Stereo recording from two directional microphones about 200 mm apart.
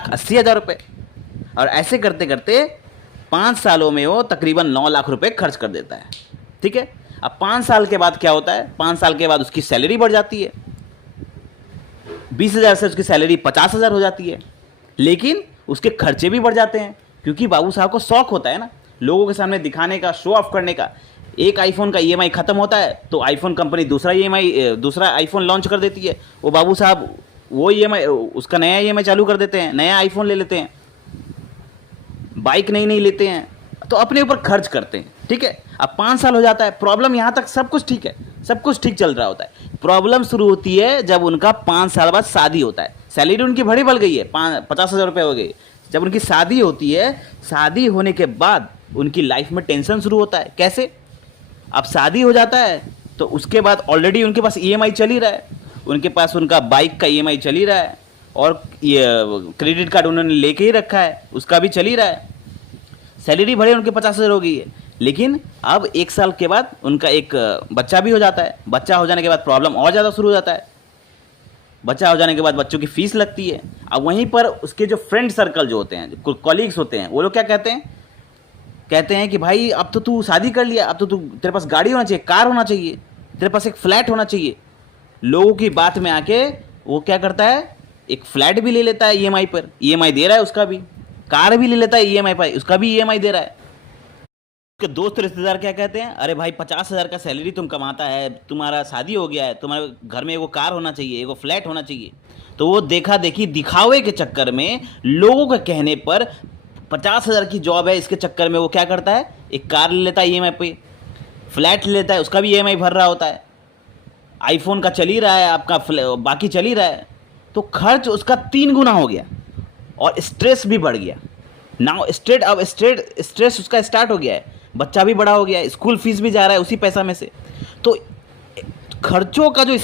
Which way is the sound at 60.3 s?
35° left (ahead or behind).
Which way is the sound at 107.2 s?
20° left (ahead or behind).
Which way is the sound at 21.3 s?
30° left (ahead or behind).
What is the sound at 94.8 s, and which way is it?
Speech, 35° left (ahead or behind).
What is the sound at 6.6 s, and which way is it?
A man's voice, 35° left (ahead or behind).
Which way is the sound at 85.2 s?
40° left (ahead or behind).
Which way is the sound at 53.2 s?
45° left (ahead or behind).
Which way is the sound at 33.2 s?
35° left (ahead or behind).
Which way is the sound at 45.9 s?
40° left (ahead or behind).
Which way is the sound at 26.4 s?
45° left (ahead or behind).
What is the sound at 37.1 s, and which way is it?
A woman's voice, 20° left (ahead or behind).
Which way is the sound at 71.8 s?
30° left (ahead or behind).